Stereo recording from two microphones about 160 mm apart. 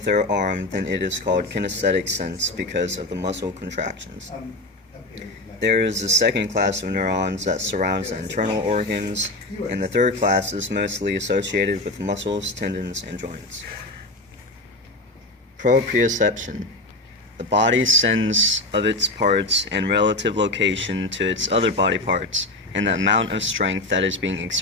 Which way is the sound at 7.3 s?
45° right (ahead or behind).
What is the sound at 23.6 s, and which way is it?
Speech, 60° right (ahead or behind).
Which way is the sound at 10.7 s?
90° right.